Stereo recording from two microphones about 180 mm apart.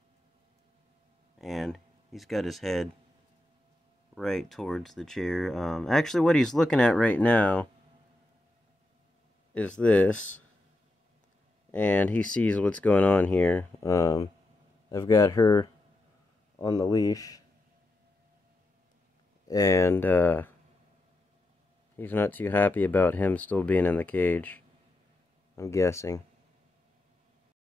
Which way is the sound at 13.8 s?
15° left (ahead or behind).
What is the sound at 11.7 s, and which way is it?
Speech, 10° left (ahead or behind).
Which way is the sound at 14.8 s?
15° left (ahead or behind).